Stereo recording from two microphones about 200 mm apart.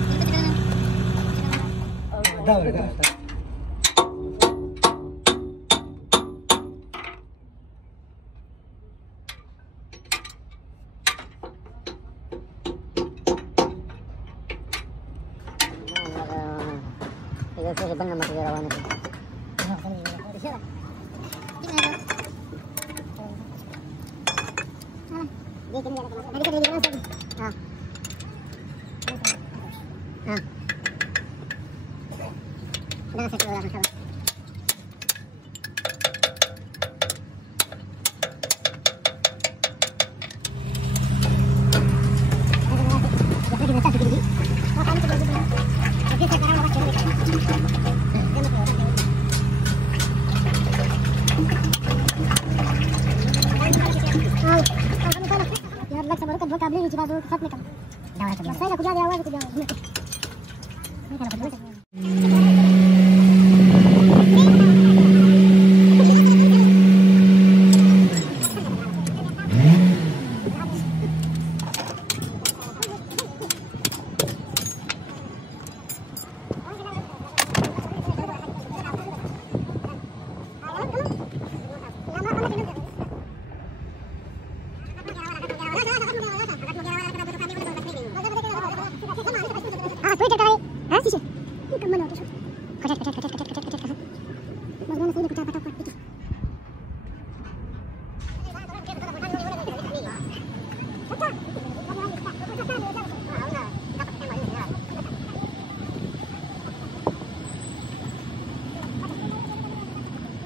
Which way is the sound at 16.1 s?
15° left (ahead or behind).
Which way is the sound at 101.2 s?
20° left (ahead or behind).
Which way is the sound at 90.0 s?
5° right (ahead or behind).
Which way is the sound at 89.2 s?
15° right (ahead or behind).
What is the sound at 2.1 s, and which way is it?
Tick-tock, 50° left (ahead or behind).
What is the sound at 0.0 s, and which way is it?
Vehicle, 30° left (ahead or behind).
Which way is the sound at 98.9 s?
10° right (ahead or behind).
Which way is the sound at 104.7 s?
20° left (ahead or behind).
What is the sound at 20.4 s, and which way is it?
Vehicle, 15° left (ahead or behind).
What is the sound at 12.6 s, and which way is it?
Music, centre (ahead or behind).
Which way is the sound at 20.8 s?
25° left (ahead or behind).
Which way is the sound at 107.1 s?
5° left (ahead or behind).